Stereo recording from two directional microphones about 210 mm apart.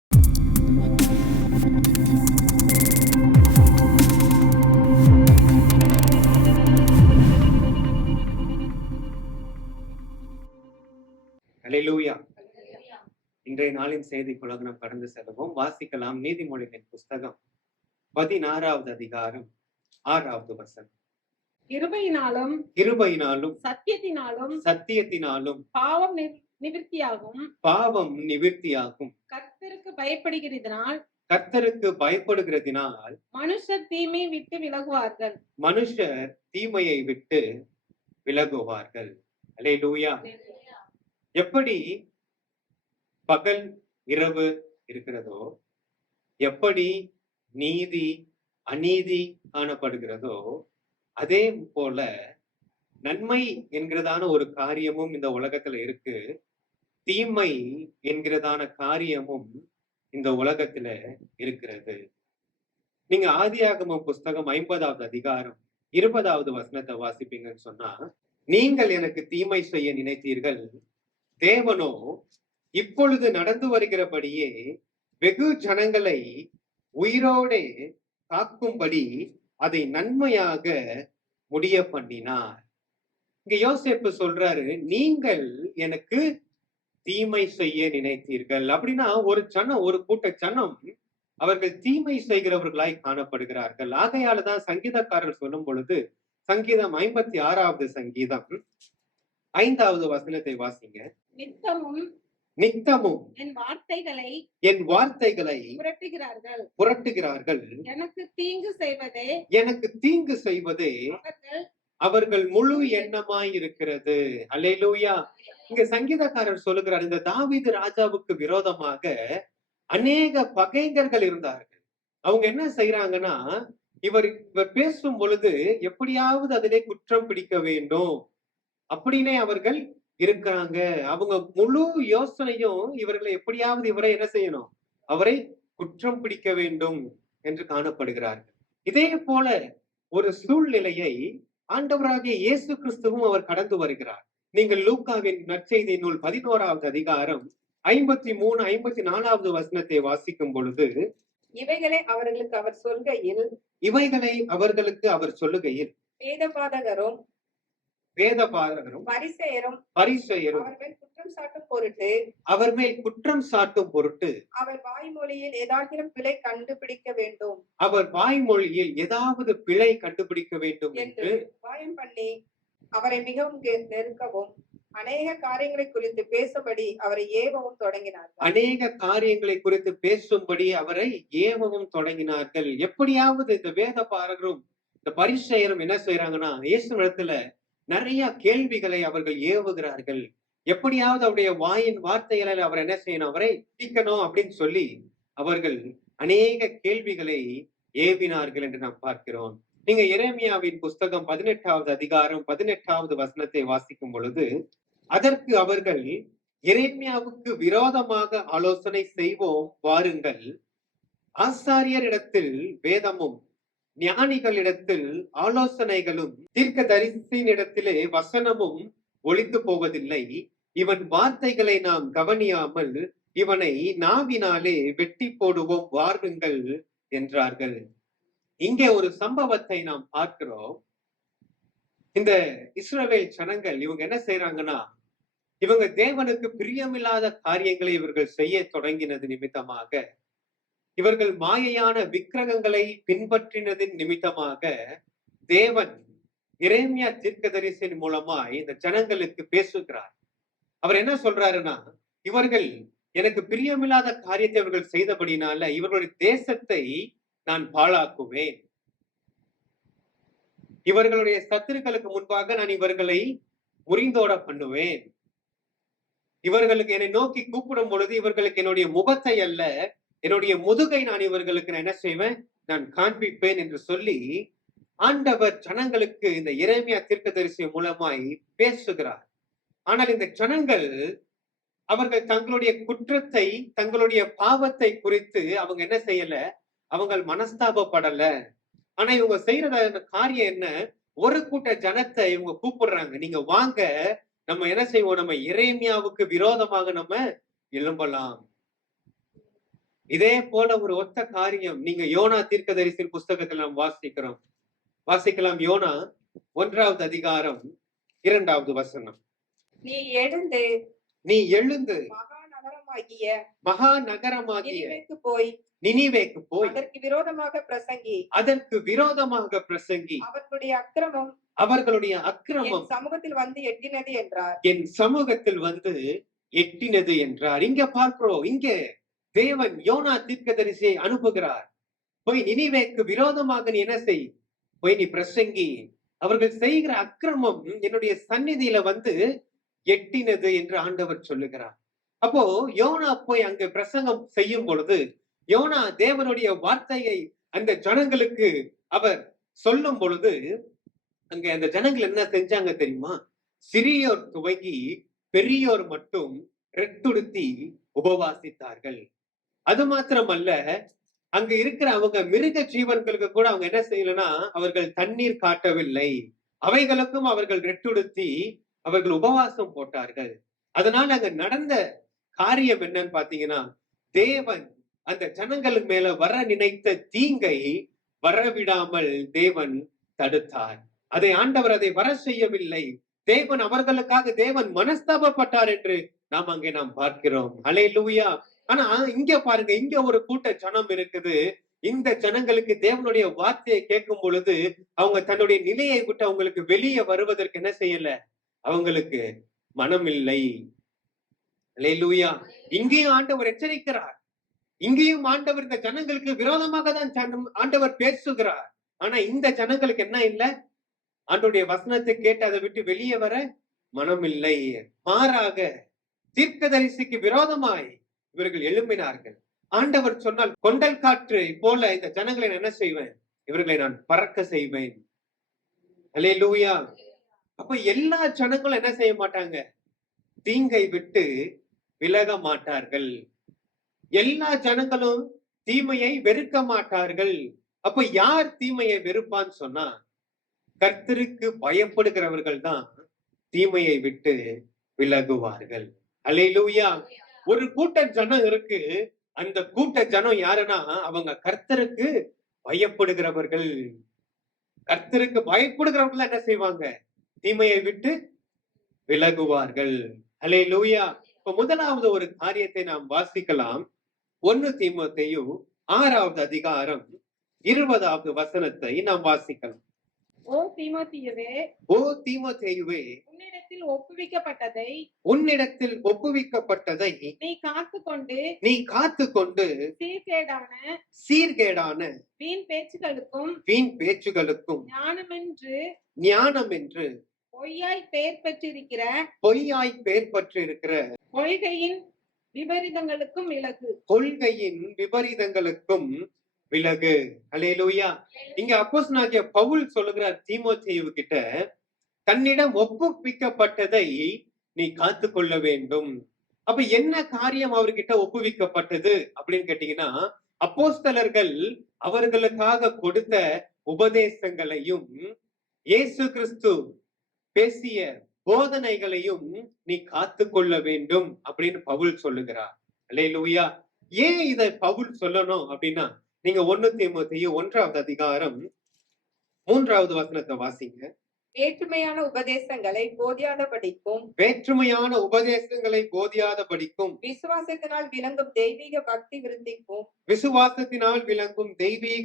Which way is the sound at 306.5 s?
30° right (ahead or behind).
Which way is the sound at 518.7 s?
30° right (ahead or behind).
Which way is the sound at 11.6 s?
35° right (ahead or behind).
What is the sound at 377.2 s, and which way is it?
Speech, 30° right (ahead or behind).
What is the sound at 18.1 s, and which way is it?
Speech, 30° right (ahead or behind).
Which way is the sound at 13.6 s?
30° right (ahead or behind).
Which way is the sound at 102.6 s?
30° right (ahead or behind).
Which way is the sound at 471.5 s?
30° right (ahead or behind).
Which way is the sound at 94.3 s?
30° right (ahead or behind).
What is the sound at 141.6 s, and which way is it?
A man's voice, 30° right (ahead or behind).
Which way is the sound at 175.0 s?
30° right (ahead or behind).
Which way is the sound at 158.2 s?
30° right (ahead or behind).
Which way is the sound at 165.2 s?
30° right (ahead or behind).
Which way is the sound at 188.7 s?
30° right (ahead or behind).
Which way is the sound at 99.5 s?
30° right (ahead or behind).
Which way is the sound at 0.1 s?
Centre (ahead or behind).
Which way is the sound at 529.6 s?
30° right (ahead or behind).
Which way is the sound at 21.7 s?
30° right (ahead or behind).